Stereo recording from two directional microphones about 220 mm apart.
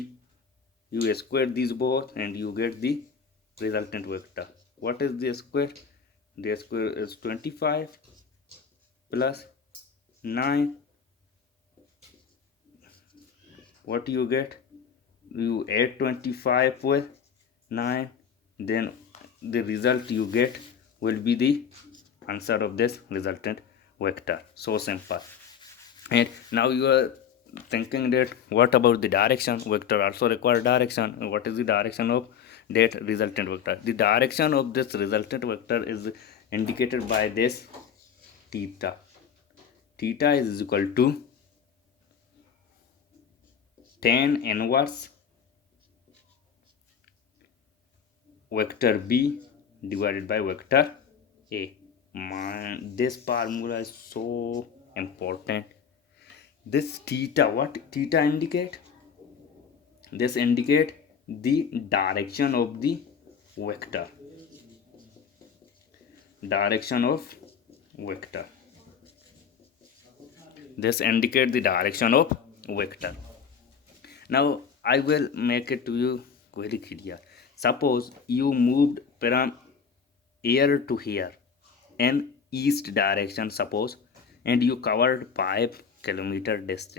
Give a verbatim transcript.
you square these both and you get the resultant vector. What is the square? The square is twenty-five plus nine. What you get? You add twenty-five with nine, then the result you get will be the answer of this resultant vector. So simple. And now you are thinking that what about the direction? Vector also require direction. What is the direction of that resultant vector? The direction of this resultant vector is indicated by this theta. Theta is equal to tan inverse vector B divided by vector A. Man, this formula is so important. This theta, what theta indicate? This indicate the direction of the vector. Direction of vector. This indicate the direction of vector. Now I will make it to you very clear. Suppose you moved from here to here in east direction, suppose, and you covered five kilometer distance.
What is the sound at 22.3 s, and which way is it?
Speech, 50° left (ahead or behind).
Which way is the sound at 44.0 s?
45° left (ahead or behind).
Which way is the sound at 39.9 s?
45° left (ahead or behind).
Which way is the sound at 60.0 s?
45° left (ahead or behind).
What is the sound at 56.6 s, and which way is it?
Speech, 50° left (ahead or behind).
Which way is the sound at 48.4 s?
45° left (ahead or behind).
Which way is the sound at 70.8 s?
45° left (ahead or behind).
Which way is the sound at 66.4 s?
45° left (ahead or behind).